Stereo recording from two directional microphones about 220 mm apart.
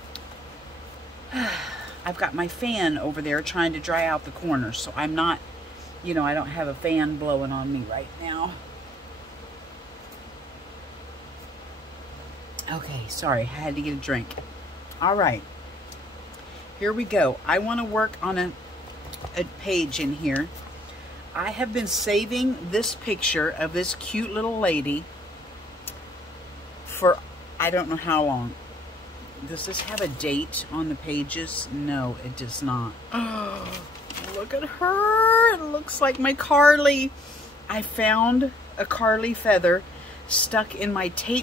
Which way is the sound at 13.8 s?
Centre (ahead or behind).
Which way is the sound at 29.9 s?
5° left (ahead or behind).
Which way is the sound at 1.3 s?
Centre (ahead or behind).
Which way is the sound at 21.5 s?
Centre (ahead or behind).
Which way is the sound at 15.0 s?
20° left (ahead or behind).